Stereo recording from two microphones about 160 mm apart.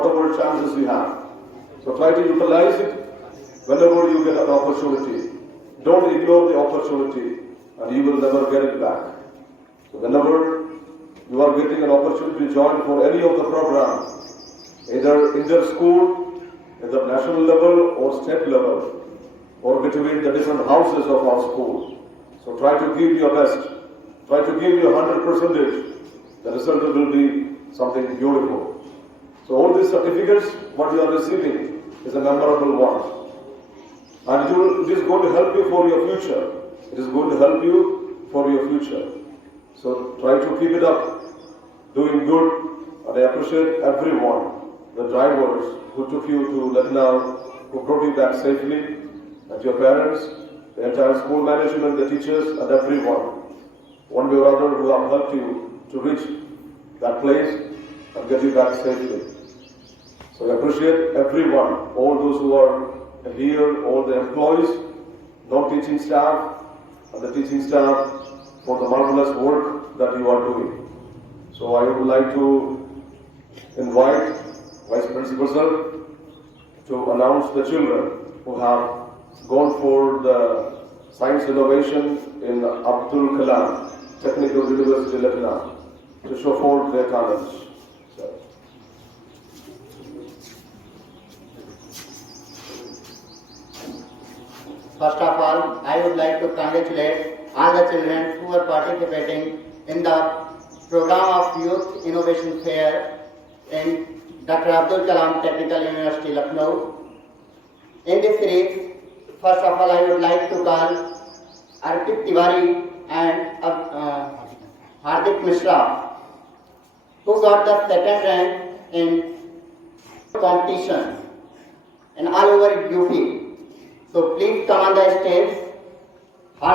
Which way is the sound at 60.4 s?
Centre (ahead or behind).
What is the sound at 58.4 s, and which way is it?
Speech, centre (ahead or behind).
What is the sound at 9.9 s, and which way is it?
Speech, 20° left (ahead or behind).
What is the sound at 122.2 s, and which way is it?
A man's voice, centre (ahead or behind).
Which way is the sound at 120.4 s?
Centre (ahead or behind).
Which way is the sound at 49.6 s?
Centre (ahead or behind).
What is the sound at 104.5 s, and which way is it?
Speech, centre (ahead or behind).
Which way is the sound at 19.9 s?
Centre (ahead or behind).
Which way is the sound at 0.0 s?
Centre (ahead or behind).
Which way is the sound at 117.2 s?
Centre (ahead or behind).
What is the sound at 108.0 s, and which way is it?
A man's voice, centre (ahead or behind).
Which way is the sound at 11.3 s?
Centre (ahead or behind).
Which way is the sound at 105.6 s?
Centre (ahead or behind).